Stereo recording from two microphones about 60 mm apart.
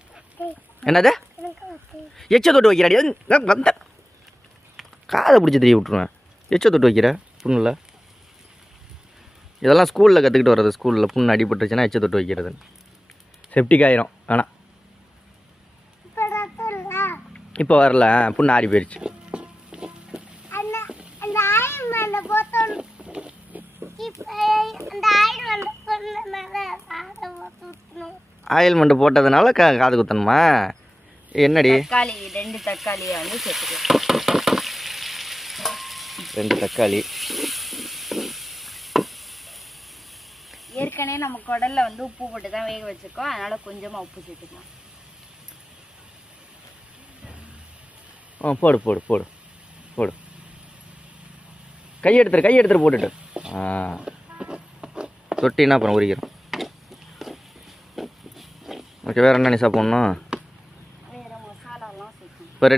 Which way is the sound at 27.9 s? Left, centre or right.
Centre.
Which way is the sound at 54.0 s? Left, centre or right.
Centre.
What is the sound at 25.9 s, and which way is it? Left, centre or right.
Chicken, centre.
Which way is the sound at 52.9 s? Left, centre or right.
Centre.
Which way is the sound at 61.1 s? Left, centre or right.
Centre.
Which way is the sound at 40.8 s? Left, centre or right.
Left.